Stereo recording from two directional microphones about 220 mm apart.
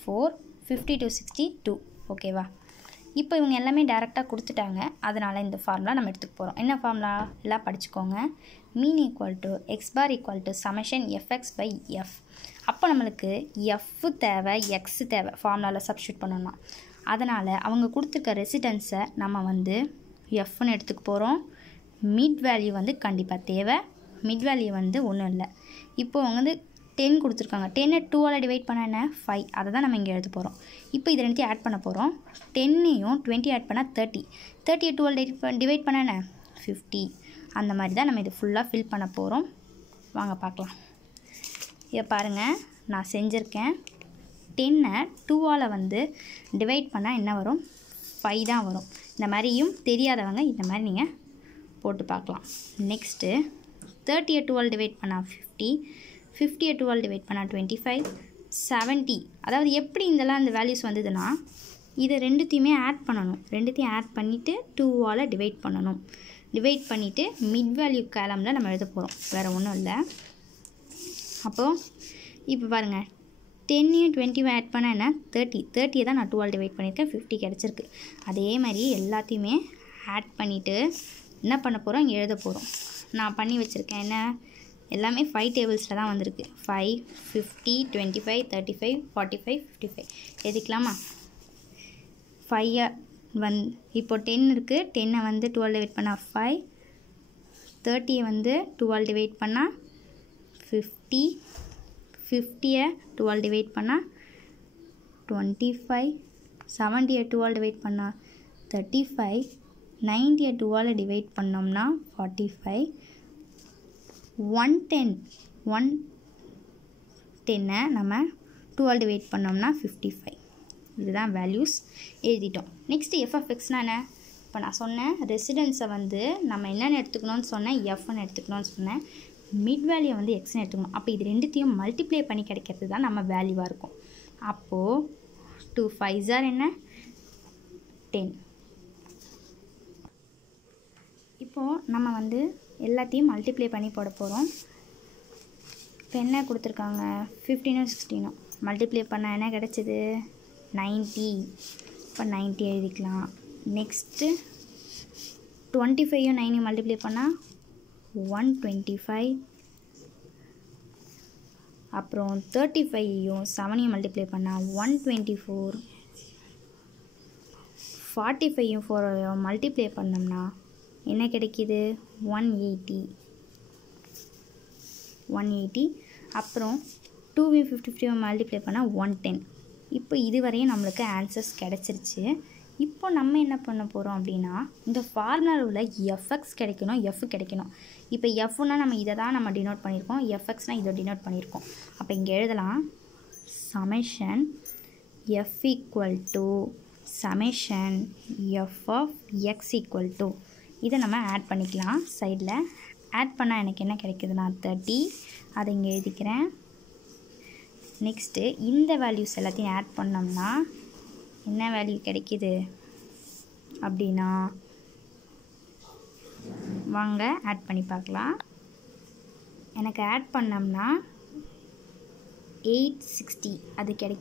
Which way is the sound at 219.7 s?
10° left (ahead or behind).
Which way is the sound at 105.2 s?
15° right (ahead or behind).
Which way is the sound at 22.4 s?
Centre (ahead or behind).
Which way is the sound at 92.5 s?
5° right (ahead or behind).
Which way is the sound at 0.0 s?
Centre (ahead or behind).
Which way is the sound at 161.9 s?
Centre (ahead or behind).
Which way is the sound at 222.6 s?
10° left (ahead or behind).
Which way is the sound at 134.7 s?
5° right (ahead or behind).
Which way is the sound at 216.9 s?
5° left (ahead or behind).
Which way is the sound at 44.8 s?
Centre (ahead or behind).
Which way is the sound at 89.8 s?
Centre (ahead or behind).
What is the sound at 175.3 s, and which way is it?
A woman's voice, 10° left (ahead or behind).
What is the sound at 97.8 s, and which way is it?
A woman's voice, 10° right (ahead or behind).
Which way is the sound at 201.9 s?
Centre (ahead or behind).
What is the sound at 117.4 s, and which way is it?
A woman's voice, 10° right (ahead or behind).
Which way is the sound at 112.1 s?
15° right (ahead or behind).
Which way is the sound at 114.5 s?
15° right (ahead or behind).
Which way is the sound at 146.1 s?
5° left (ahead or behind).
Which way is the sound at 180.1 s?
Centre (ahead or behind).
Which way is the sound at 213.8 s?
Centre (ahead or behind).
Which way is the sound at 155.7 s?
Centre (ahead or behind).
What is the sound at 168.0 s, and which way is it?
A woman's voice, centre (ahead or behind).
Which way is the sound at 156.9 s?
Centre (ahead or behind).